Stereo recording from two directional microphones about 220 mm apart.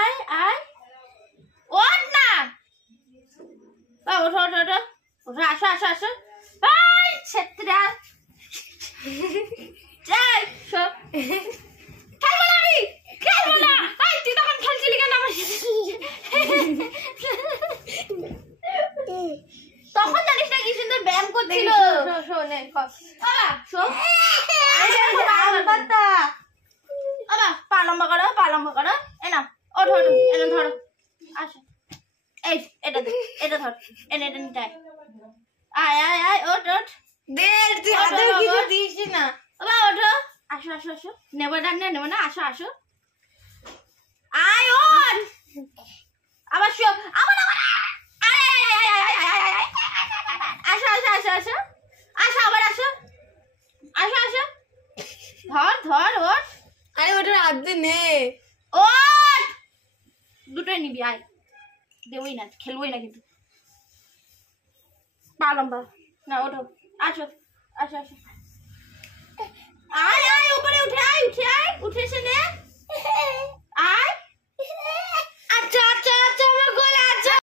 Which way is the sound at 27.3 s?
15° right (ahead or behind).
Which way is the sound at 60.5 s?
5° right (ahead or behind).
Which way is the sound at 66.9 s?
5° right (ahead or behind).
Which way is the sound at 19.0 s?
15° right (ahead or behind).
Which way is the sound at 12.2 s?
10° left (ahead or behind).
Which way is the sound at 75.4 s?
35° left (ahead or behind).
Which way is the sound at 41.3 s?
5° right (ahead or behind).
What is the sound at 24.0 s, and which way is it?
A child's voice, 15° right (ahead or behind).